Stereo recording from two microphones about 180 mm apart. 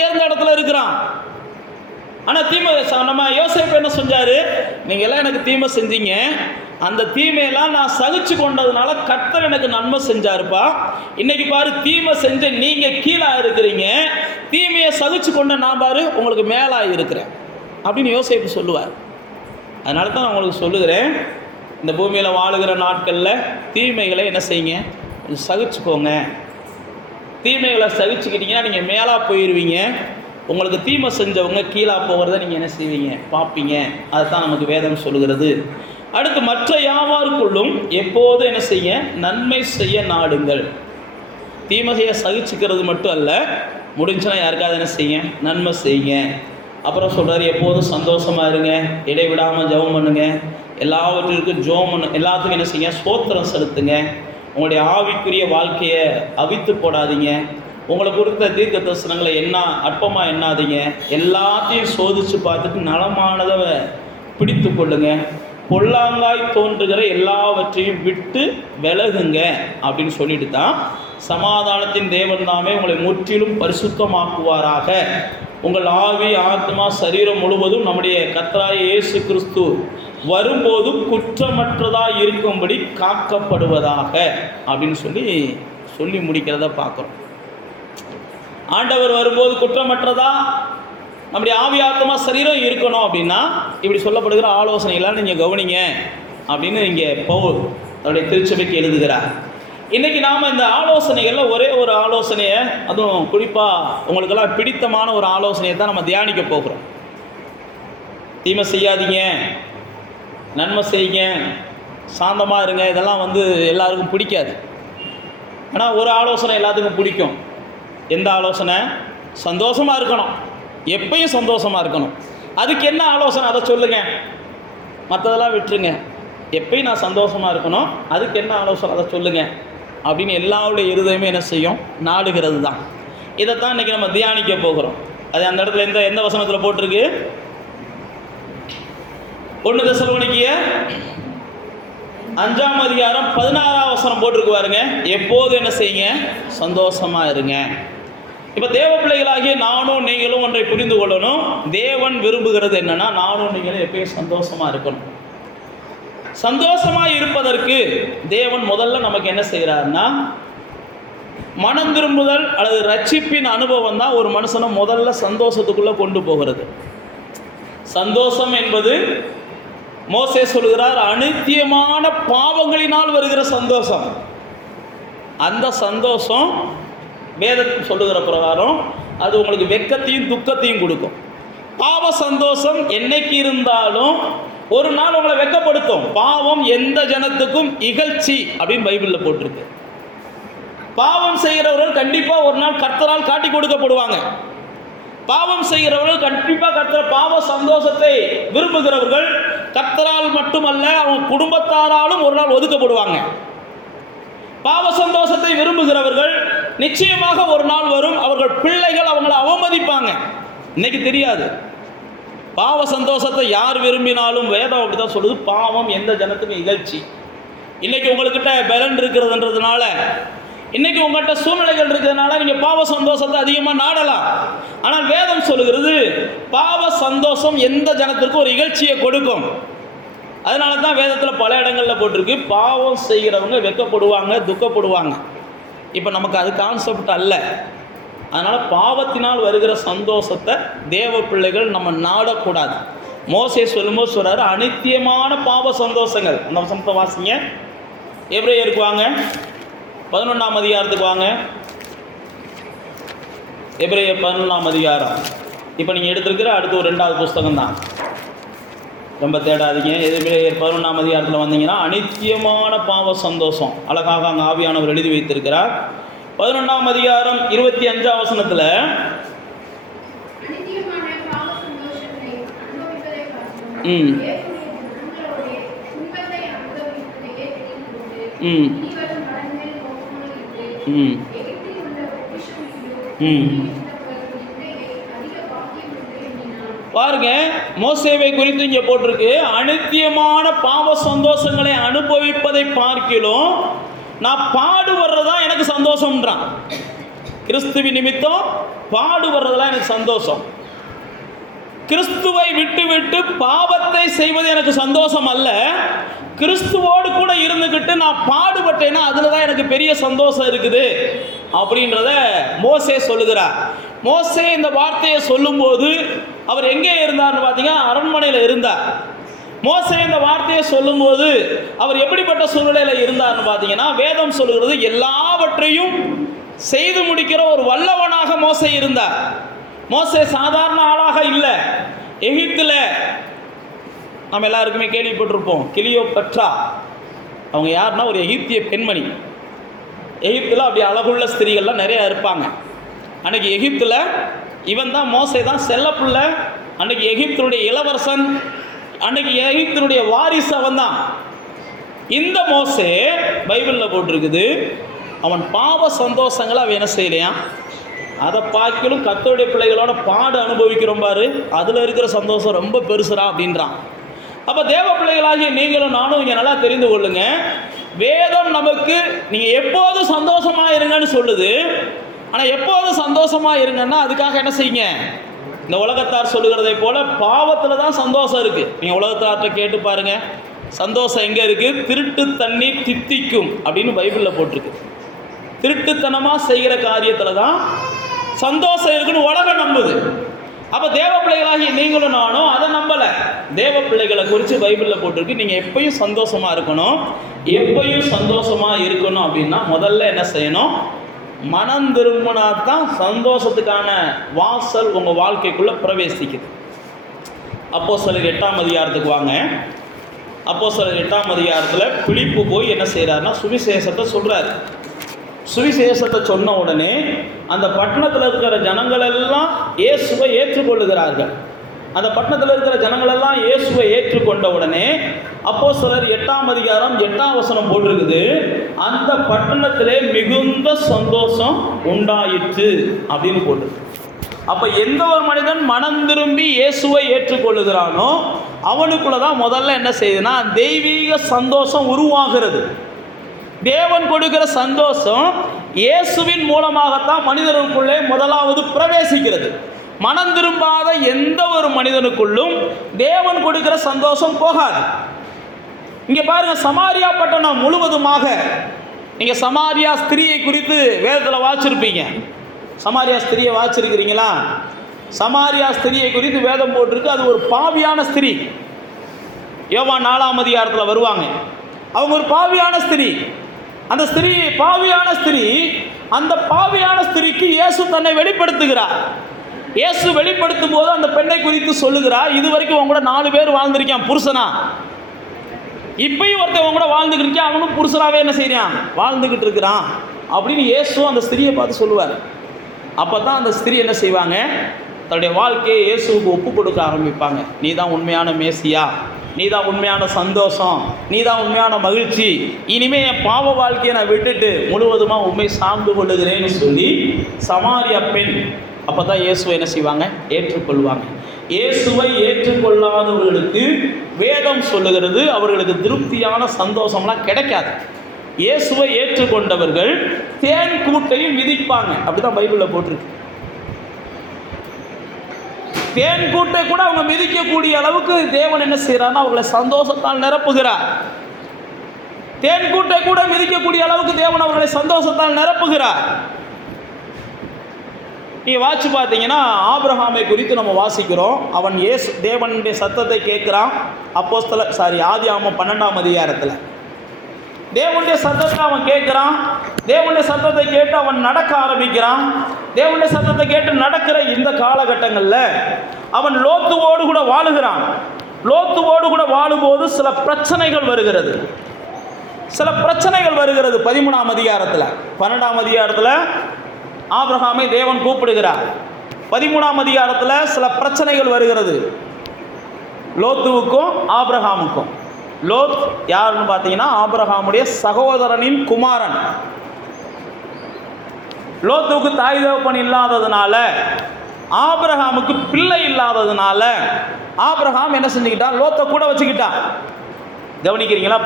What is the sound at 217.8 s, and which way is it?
A man's voice, 35° left (ahead or behind).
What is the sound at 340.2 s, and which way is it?
A man's voice, 40° left (ahead or behind).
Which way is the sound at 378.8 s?
40° left (ahead or behind).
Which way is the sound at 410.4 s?
40° left (ahead or behind).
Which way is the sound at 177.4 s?
35° left (ahead or behind).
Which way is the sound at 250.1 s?
35° left (ahead or behind).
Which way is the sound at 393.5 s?
40° left (ahead or behind).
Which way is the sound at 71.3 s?
40° left (ahead or behind).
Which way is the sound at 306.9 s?
40° left (ahead or behind).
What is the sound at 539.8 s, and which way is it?
A man's voice, 25° right (ahead or behind).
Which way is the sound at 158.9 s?
40° left (ahead or behind).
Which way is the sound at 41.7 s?
40° left (ahead or behind).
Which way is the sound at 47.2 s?
40° left (ahead or behind).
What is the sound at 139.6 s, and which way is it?
Speech, 35° left (ahead or behind).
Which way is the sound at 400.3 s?
40° left (ahead or behind).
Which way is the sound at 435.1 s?
Centre (ahead or behind).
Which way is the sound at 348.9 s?
40° left (ahead or behind).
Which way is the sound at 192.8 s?
40° left (ahead or behind).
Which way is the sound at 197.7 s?
35° left (ahead or behind).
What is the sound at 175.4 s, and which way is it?
A man's voice, 35° left (ahead or behind).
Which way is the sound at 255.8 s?
40° left (ahead or behind).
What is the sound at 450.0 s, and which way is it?
A man's voice, 5° right (ahead or behind).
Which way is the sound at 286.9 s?
40° left (ahead or behind).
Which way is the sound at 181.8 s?
40° left (ahead or behind).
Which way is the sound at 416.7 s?
20° left (ahead or behind).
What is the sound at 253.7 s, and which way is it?
A man's voice, 40° left (ahead or behind).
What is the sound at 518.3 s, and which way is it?
A man's voice, 15° left (ahead or behind).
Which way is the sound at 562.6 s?
5° left (ahead or behind).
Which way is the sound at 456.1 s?
15° right (ahead or behind).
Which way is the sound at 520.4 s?
20° right (ahead or behind).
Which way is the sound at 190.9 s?
40° left (ahead or behind).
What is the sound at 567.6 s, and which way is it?
A man's voice, 15° right (ahead or behind).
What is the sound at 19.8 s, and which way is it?
A man's voice, 35° left (ahead or behind).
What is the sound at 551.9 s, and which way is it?
A man's voice, 15° right (ahead or behind).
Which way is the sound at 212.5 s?
35° left (ahead or behind).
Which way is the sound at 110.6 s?
40° left (ahead or behind).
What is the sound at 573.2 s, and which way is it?
A man's voice, 15° left (ahead or behind).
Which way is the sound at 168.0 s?
40° left (ahead or behind).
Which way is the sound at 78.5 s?
40° left (ahead or behind).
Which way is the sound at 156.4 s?
40° left (ahead or behind).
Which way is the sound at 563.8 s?
25° left (ahead or behind).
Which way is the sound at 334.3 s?
40° left (ahead or behind).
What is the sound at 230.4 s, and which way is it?
A man's voice, 40° left (ahead or behind).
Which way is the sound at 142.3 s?
40° left (ahead or behind).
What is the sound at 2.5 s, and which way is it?
A man's voice, 40° left (ahead or behind).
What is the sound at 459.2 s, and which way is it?
A man's voice, centre (ahead or behind).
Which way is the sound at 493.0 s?
10° left (ahead or behind).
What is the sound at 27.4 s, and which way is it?
A man's voice, 40° left (ahead or behind).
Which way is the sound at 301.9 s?
40° left (ahead or behind).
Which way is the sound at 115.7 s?
45° left (ahead or behind).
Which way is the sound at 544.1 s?
15° right (ahead or behind).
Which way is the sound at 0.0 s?
40° left (ahead or behind).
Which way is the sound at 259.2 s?
40° left (ahead or behind).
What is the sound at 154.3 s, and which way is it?
A man's voice, 35° left (ahead or behind).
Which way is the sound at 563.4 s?
45° left (ahead or behind).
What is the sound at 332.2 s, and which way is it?
A man's voice, 35° left (ahead or behind).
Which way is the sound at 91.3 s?
35° left (ahead or behind).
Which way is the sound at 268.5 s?
35° left (ahead or behind).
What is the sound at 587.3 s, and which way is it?
A man's voice, 20° left (ahead or behind).